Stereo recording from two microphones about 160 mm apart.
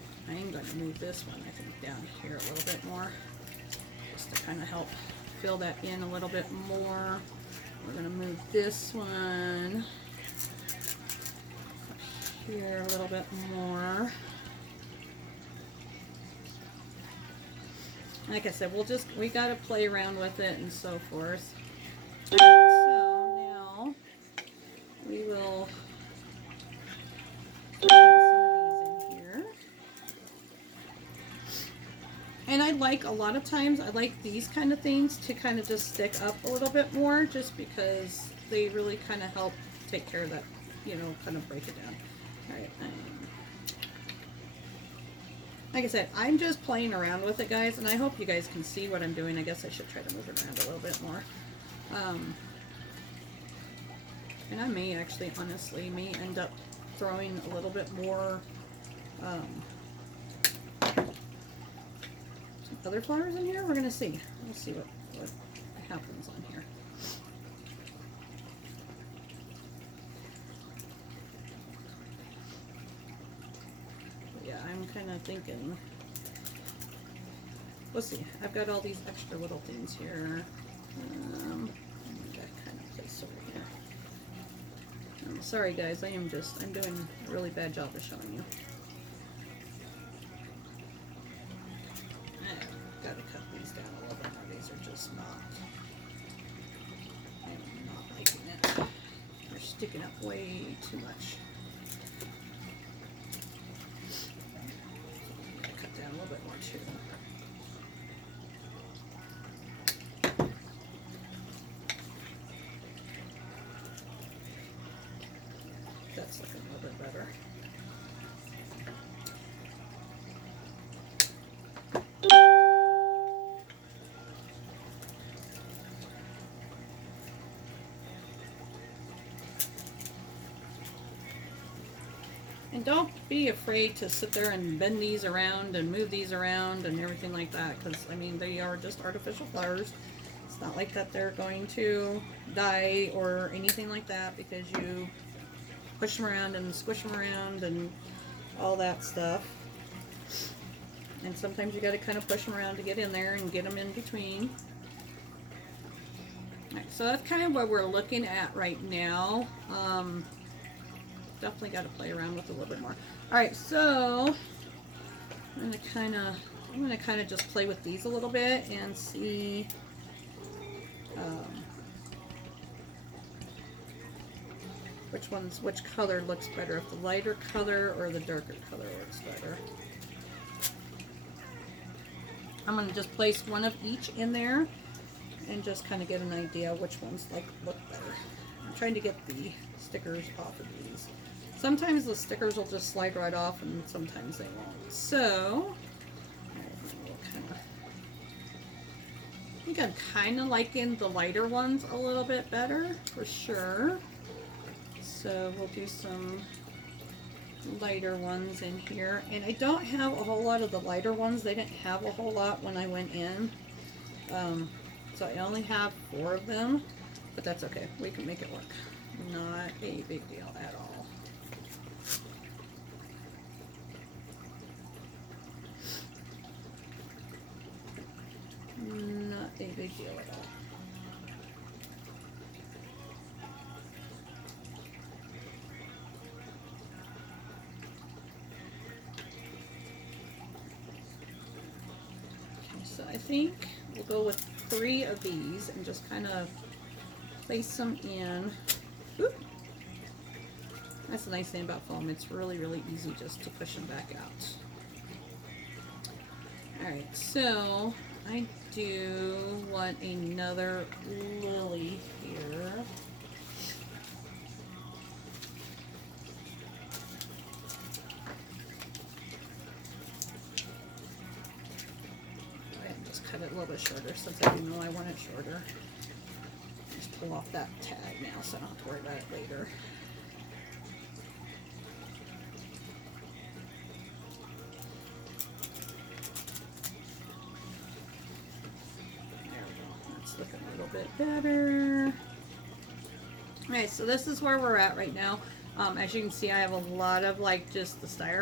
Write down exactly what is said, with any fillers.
I am going to move this one, I think, down here a little bit more, just to kind of help fill that in a little bit more. We're going to move this one here a little bit more. Like I said, we'll just, we got to play around with it and so forth. Right, so now we will put some of these in here. And I like, a lot of times, I like these kind of things to kind of just stick up a little bit more, just because they really kind of help take care of that, you know, kind of break it down. All right. Um, Like I said, I'm just playing around with it, guys, and I hope you guys can see what I'm doing. I guess I should try to move it around a little bit more. Um, and I may actually, honestly, may end up throwing a little bit more um, some other flowers in here. We're going to see. We'll see what, what happens on here. I'm kind of thinking, we'll see. I've got all these extra little things here. Um, that kind of place over here. I'm sorry, guys. I am just, I'm doing a really bad job of showing you. I've got to cut these down a little bit more. These are just not, I'm not liking it. They're sticking up way too much. A little bit more too. That's looking a little bit better. And don't be afraid to sit there and bend these around and move these around and everything like that, because, I mean, they are just artificial flowers. It's not like that they're going to die or anything like that because you push them around and squish them around and all that stuff. And sometimes you got to kind of push them around to get in there and get them in between. Right, so that's kind of what we're looking at right now. Um, Definitely got to play around with it a little bit more. All right, so I'm gonna kind of, I'm gonna kind of just play with these a little bit and see. Um, which ones, which color looks better? If the lighter color or the darker color looks better. I'm gonna just place one of each in there and just kind of get an idea which ones like look better. I'm trying to get the stickers off of these. Sometimes the stickers will just slide right off and sometimes they won't. So, I think I'm kind of liking the lighter ones a little bit better, for sure. So we'll do some lighter ones in here. And I don't have a whole lot of the lighter ones. They didn't have a whole lot when I went in. Um, so I only have four of them, but that's okay. We can make it work. Not a big deal at all. Not a big deal at all. Okay, so I think we'll go with three of these and just kind of place them in. Oop. That's the nice thing about foam. It's really, really easy just to push them back out. Alright, so I do want another lily here. Go ahead and just cut it a little bit shorter since I didn't know I want it shorter. Just pull off that tag now so I don't have to worry about it later. Looking a little bit better. Alright, so this is where we're at right now. Um, as you can see, I have a lot of like just the styrofoam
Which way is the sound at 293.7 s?
30° left (ahead or behind).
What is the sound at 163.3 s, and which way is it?
Speech, 20° left (ahead or behind).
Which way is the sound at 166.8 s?
25° left (ahead or behind).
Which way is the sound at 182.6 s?
25° left (ahead or behind).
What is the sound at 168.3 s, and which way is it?
Speech, 20° left (ahead or behind).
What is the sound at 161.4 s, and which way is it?
Speech, 20° left (ahead or behind).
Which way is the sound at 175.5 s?
20° left (ahead or behind).